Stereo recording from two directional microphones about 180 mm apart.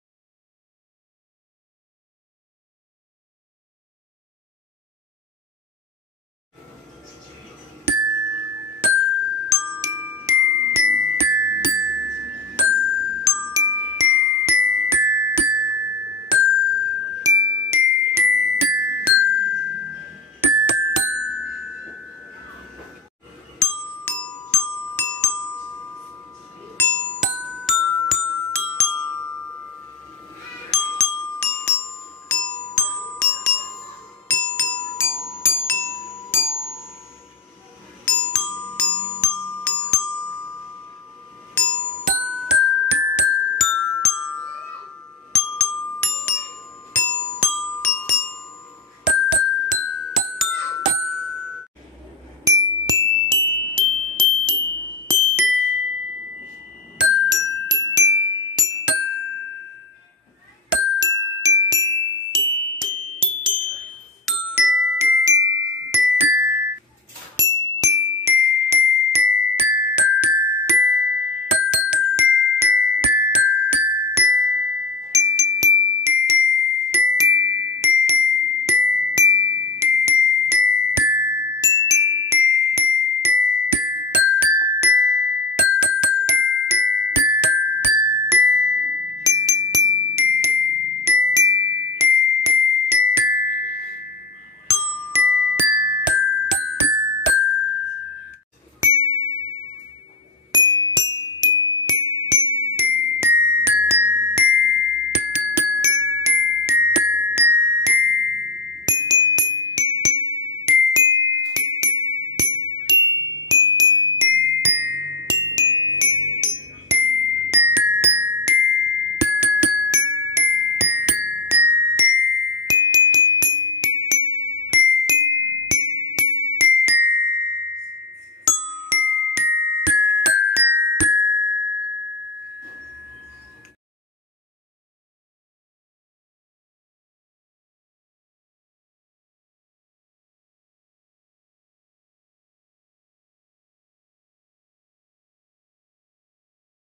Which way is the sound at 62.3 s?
25° right (ahead or behind).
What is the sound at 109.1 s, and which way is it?
Marimba, 20° right (ahead or behind).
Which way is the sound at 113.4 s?
20° right (ahead or behind).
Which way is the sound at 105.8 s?
15° right (ahead or behind).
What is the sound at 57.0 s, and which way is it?
Music, 5° right (ahead or behind).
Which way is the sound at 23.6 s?
10° left (ahead or behind).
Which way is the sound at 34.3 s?
15° left (ahead or behind).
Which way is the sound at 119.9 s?
15° right (ahead or behind).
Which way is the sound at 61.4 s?
20° right (ahead or behind).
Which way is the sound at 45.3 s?
5° left (ahead or behind).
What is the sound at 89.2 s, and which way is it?
Glockenspiel, 20° right (ahead or behind).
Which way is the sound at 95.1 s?
10° right (ahead or behind).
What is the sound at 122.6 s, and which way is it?
Glockenspiel, 20° right (ahead or behind).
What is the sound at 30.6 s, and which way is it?
Music, 5° left (ahead or behind).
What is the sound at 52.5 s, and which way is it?
Music, 25° right (ahead or behind).